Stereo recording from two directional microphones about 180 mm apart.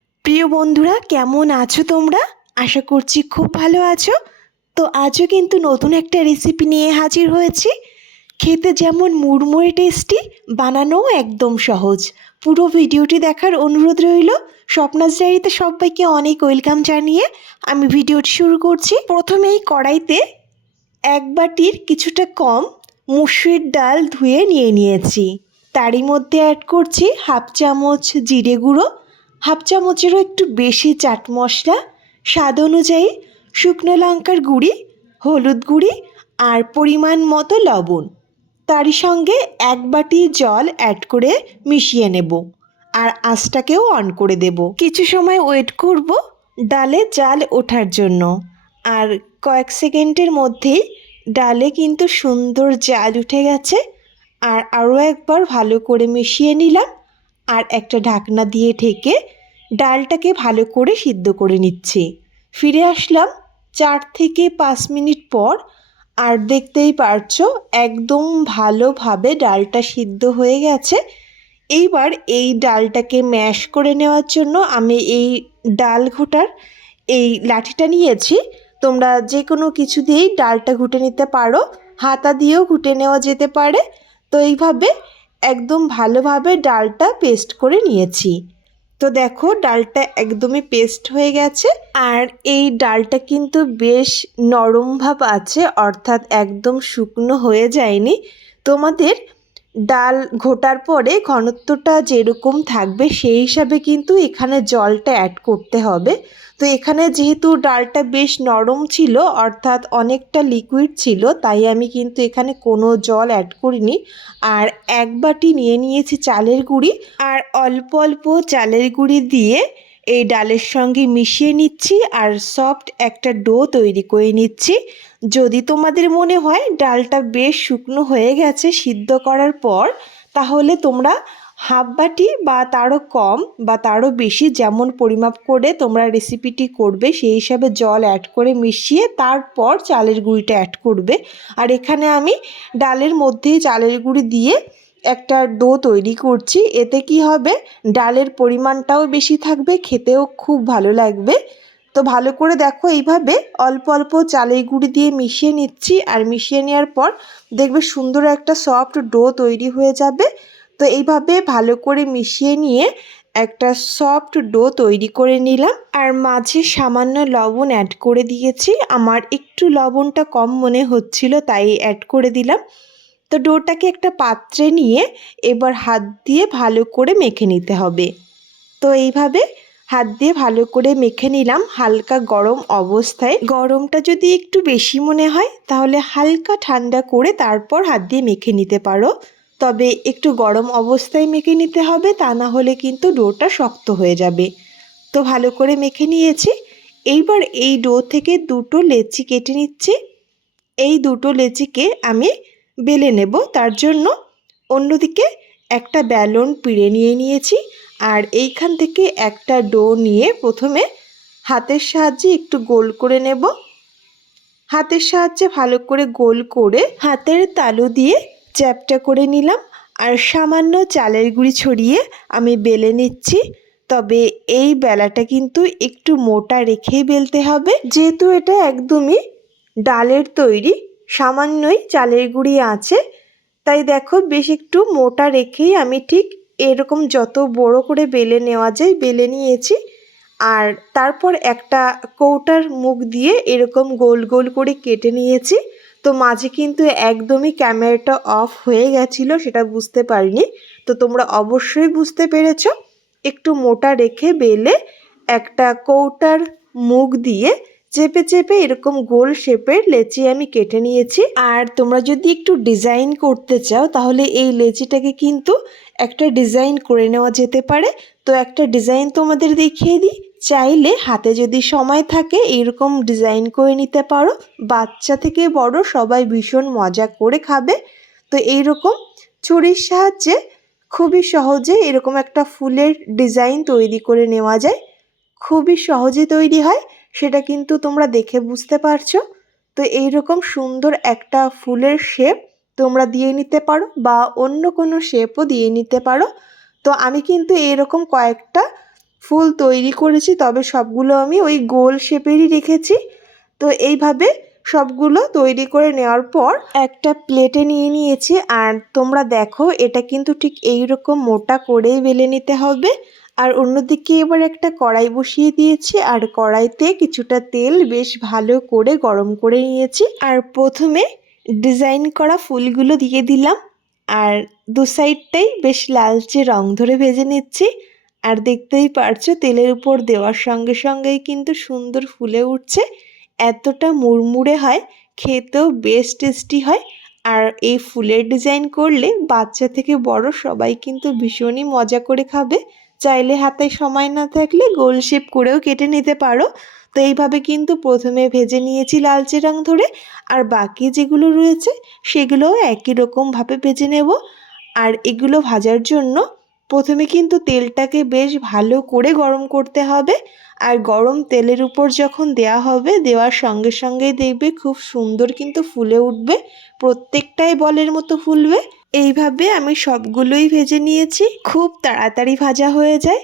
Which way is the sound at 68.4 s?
30° right (ahead or behind).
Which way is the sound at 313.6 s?
20° right (ahead or behind).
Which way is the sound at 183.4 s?
55° right (ahead or behind).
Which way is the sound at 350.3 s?
45° right (ahead or behind).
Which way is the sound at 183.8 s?
40° right (ahead or behind).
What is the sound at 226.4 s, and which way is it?
Speech, 40° right (ahead or behind).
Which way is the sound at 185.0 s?
35° right (ahead or behind).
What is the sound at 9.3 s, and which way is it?
Speech, 30° right (ahead or behind).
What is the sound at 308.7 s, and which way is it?
A woman's voice, 5° right (ahead or behind).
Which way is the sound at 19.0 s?
60° right (ahead or behind).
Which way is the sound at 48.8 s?
50° right (ahead or behind).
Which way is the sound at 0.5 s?
50° right (ahead or behind).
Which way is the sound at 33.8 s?
45° right (ahead or behind).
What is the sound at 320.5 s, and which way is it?
Speech, 40° right (ahead or behind).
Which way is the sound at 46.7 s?
45° right (ahead or behind).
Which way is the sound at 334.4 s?
40° right (ahead or behind).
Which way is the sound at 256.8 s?
5° right (ahead or behind).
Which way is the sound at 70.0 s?
30° right (ahead or behind).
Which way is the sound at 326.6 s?
30° right (ahead or behind).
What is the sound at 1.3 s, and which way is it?
A woman's voice, 45° right (ahead or behind).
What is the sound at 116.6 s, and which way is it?
Speech, 25° right (ahead or behind).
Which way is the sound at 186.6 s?
30° right (ahead or behind).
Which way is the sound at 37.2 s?
30° right (ahead or behind).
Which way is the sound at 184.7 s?
50° right (ahead or behind).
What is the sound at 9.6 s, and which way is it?
A woman's voice, 45° right (ahead or behind).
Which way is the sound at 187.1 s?
40° right (ahead or behind).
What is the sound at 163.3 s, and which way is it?
Speech, 30° right (ahead or behind).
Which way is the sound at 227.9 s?
20° right (ahead or behind).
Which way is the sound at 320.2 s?
50° right (ahead or behind).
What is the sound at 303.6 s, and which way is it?
A woman's voice, 10° right (ahead or behind).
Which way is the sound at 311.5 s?
15° right (ahead or behind).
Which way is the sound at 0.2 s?
70° right (ahead or behind).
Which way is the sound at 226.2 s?
25° right (ahead or behind).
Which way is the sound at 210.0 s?
30° right (ahead or behind).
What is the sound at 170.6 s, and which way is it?
Speech, 40° right (ahead or behind).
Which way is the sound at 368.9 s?
50° right (ahead or behind).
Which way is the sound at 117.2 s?
50° right (ahead or behind).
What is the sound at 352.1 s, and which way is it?
Speech, 40° right (ahead or behind).